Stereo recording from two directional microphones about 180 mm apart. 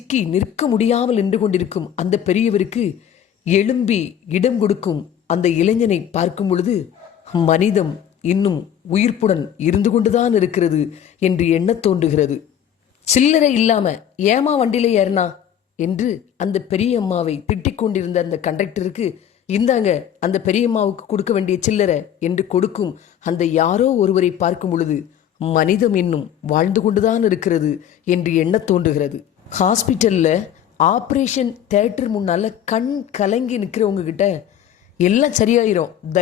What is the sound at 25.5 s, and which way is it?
Speech, 50° left (ahead or behind).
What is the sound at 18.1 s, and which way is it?
Speech, 40° left (ahead or behind).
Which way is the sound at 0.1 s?
40° left (ahead or behind).